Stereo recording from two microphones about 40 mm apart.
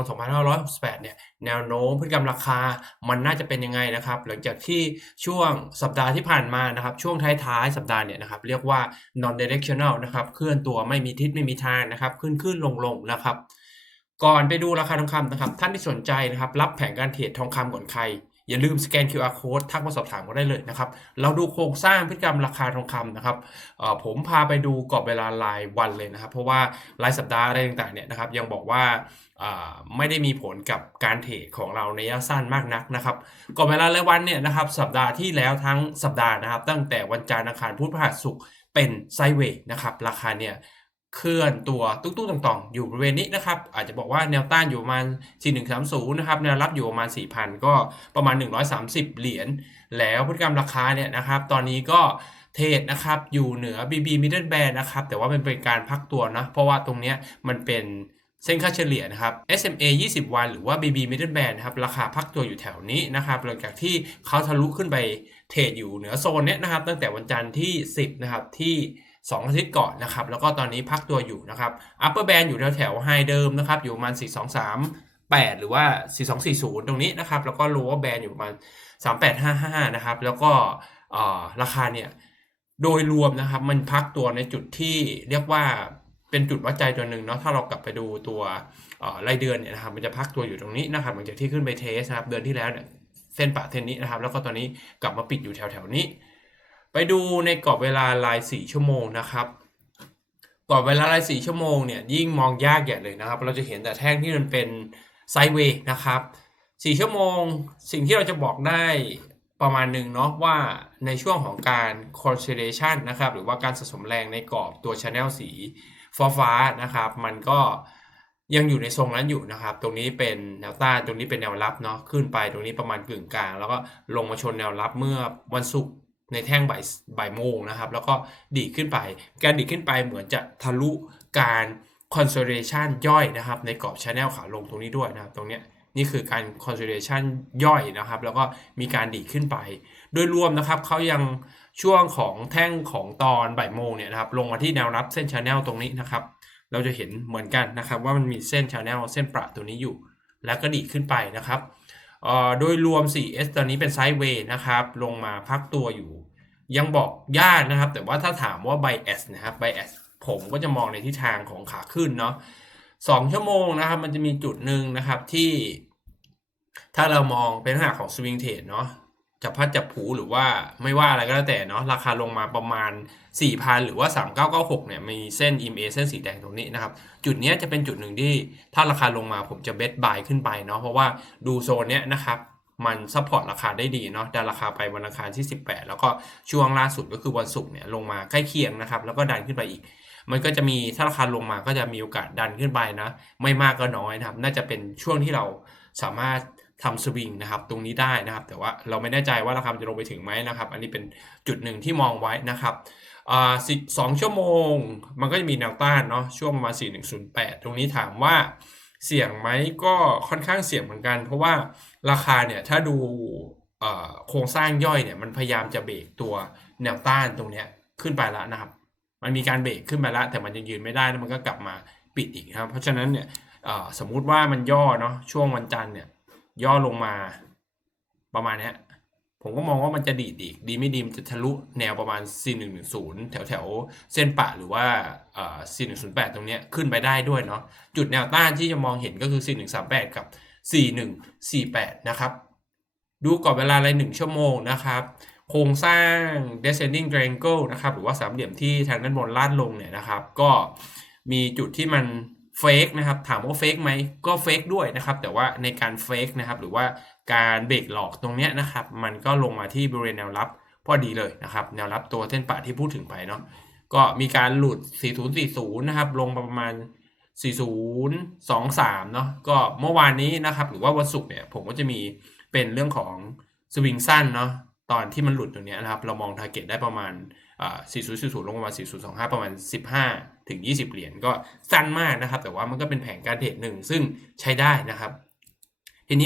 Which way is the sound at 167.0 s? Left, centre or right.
Centre.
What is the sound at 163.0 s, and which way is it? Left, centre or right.
Speech, centre.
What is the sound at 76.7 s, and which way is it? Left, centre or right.
Speech, right.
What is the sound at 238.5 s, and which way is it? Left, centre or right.
Speech, centre.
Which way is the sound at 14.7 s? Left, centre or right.
Centre.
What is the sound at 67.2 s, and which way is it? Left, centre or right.
Speech, centre.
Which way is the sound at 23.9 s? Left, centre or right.
Left.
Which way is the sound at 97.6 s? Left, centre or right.
Centre.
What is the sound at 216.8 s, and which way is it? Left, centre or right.
Speech, centre.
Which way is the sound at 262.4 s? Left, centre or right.
Centre.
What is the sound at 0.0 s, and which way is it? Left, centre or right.
Speech, centre.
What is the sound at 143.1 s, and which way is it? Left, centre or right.
Speech, centre.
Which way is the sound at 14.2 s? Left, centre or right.
Left.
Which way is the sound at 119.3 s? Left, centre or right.
Centre.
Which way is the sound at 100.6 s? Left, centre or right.
Centre.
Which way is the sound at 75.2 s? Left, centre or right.
Right.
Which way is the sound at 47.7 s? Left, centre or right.
Centre.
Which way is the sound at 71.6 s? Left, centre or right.
Centre.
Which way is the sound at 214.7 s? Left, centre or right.
Centre.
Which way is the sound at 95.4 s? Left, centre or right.
Centre.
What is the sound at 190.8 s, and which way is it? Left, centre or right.
Speech, centre.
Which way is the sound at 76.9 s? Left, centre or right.
Centre.